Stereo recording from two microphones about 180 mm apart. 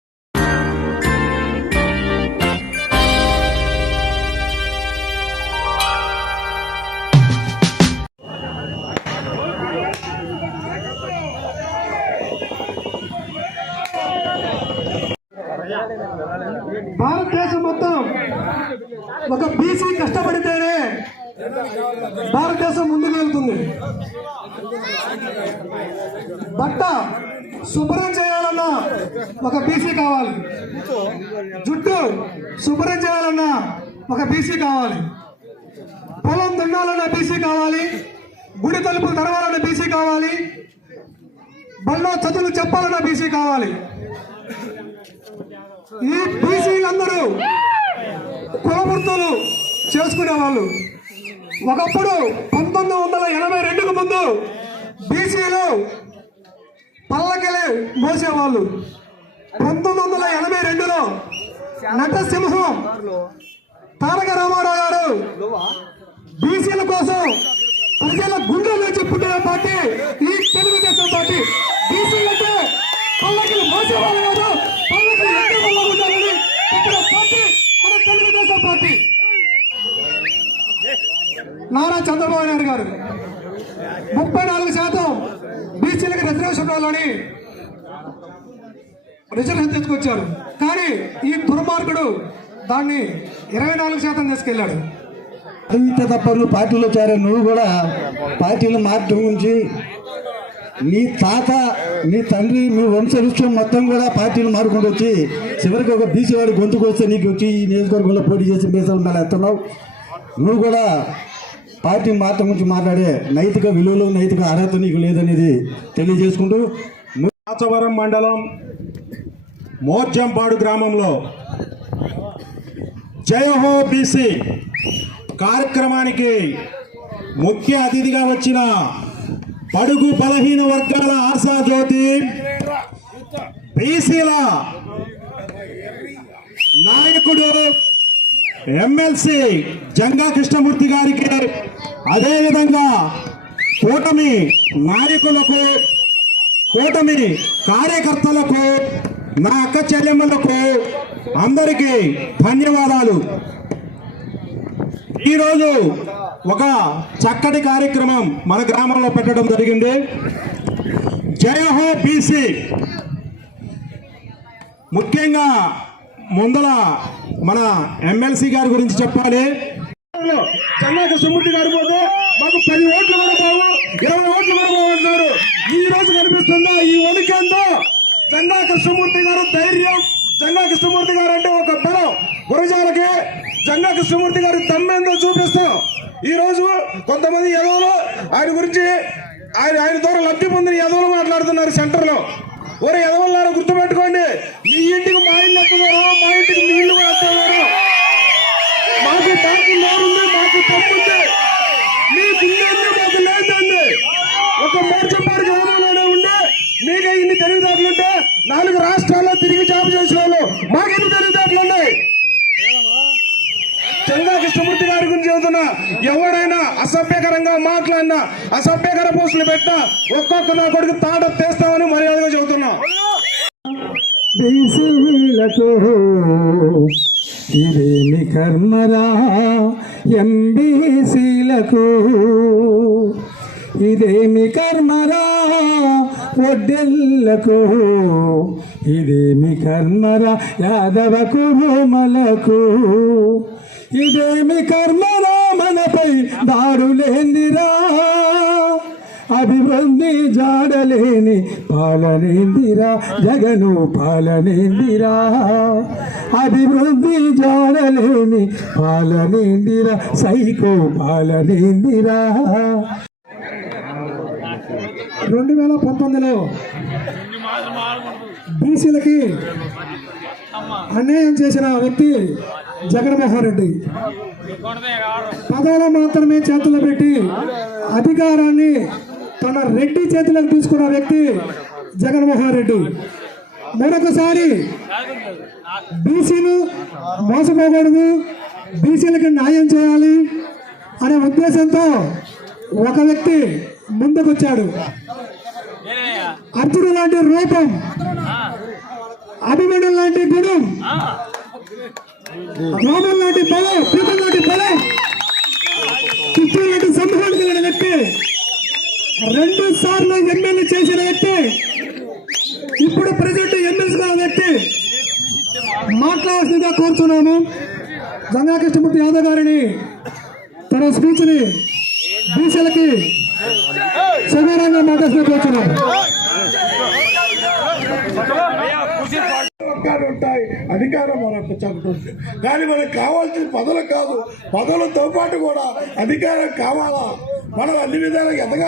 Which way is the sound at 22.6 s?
20° left (ahead or behind).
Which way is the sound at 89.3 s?
30° left (ahead or behind).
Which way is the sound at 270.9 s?
55° left (ahead or behind).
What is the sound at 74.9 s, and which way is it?
Crowd, 60° left (ahead or behind).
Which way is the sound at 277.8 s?
55° left (ahead or behind).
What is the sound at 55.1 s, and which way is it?
A man's voice, 20° left (ahead or behind).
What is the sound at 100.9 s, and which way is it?
A man's voice, 60° left (ahead or behind).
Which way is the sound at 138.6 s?
65° left (ahead or behind).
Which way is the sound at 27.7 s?
25° left (ahead or behind).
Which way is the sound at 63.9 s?
20° left (ahead or behind).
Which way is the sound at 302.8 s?
55° left (ahead or behind).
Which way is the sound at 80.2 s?
65° left (ahead or behind).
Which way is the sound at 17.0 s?
20° left (ahead or behind).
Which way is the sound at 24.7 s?
75° left (ahead or behind).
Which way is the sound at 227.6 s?
45° left (ahead or behind).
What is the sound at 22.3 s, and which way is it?
Speech, 15° left (ahead or behind).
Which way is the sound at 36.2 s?
20° left (ahead or behind).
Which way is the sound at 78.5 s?
25° left (ahead or behind).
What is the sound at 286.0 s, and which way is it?
A man's voice, 55° left (ahead or behind).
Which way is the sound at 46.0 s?
20° left (ahead or behind).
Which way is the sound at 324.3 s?
60° left (ahead or behind).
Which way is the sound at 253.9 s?
65° left (ahead or behind).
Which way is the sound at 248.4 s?
65° left (ahead or behind).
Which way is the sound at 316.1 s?
55° left (ahead or behind).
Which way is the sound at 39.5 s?
20° left (ahead or behind).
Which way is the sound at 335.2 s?
60° left (ahead or behind).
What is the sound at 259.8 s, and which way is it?
A man's voice, 65° left (ahead or behind).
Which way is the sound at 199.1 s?
50° left (ahead or behind).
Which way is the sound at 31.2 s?
65° left (ahead or behind).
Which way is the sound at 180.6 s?
75° left (ahead or behind).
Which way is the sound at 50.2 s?
15° left (ahead or behind).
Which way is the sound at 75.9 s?
70° left (ahead or behind).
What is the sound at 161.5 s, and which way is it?
A man's voice, 60° left (ahead or behind).